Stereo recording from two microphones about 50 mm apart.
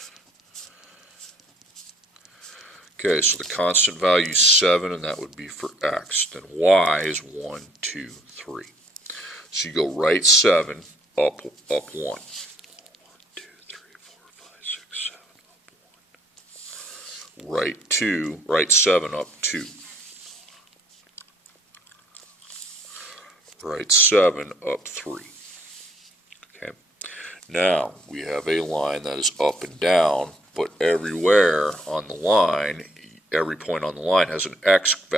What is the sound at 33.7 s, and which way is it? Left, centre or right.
Speech, right.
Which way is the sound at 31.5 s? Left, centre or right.
Centre.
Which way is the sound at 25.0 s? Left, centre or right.
Centre.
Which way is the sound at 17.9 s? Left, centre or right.
Centre.